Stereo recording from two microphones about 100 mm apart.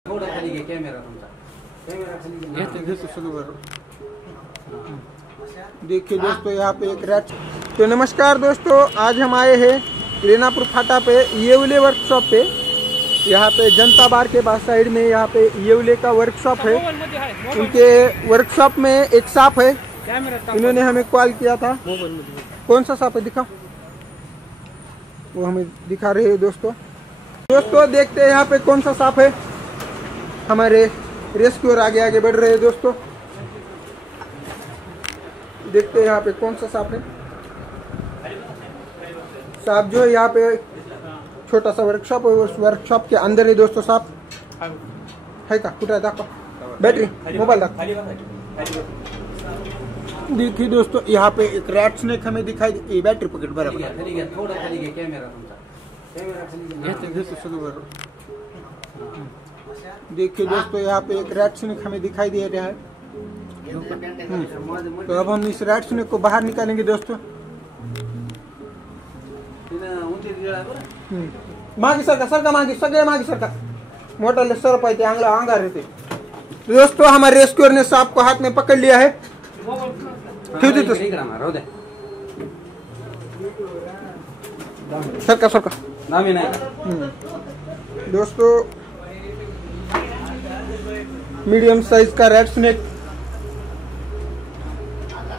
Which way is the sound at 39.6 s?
10° right (ahead or behind).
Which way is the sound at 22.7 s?
15° right (ahead or behind).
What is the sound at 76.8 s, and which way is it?
Speech, 5° left (ahead or behind).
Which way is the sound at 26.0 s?
Centre (ahead or behind).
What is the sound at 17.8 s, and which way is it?
Speech, 15° right (ahead or behind).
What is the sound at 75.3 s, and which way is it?
Speech, 25° left (ahead or behind).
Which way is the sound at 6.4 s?
Centre (ahead or behind).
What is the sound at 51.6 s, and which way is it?
Speech, 5° right (ahead or behind).